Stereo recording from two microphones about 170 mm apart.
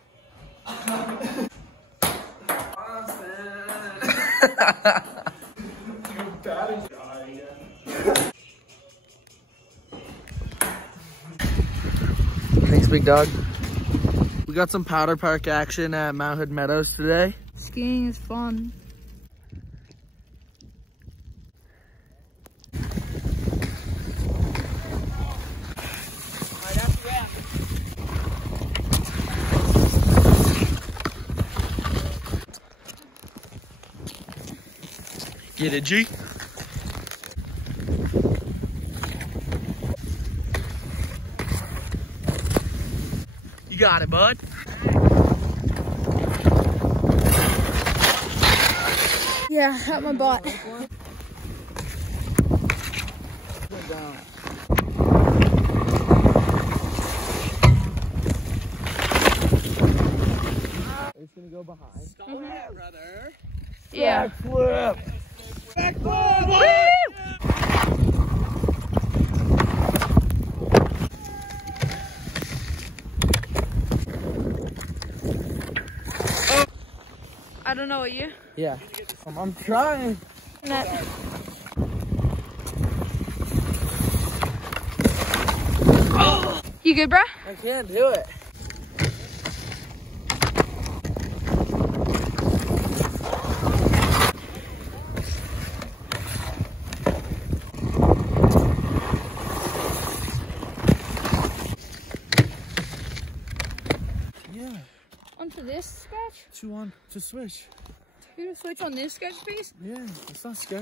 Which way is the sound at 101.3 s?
15° right (ahead or behind).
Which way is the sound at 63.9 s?
5° right (ahead or behind).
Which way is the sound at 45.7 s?
5° right (ahead or behind).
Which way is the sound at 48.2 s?
Centre (ahead or behind).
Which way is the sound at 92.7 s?
10° right (ahead or behind).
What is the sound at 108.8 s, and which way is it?
Speech, 65° right (ahead or behind).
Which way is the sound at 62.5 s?
65° right (ahead or behind).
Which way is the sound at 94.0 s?
Centre (ahead or behind).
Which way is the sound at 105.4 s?
75° right (ahead or behind).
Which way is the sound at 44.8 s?
10° right (ahead or behind).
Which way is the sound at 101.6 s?
Centre (ahead or behind).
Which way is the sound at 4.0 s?
15° left (ahead or behind).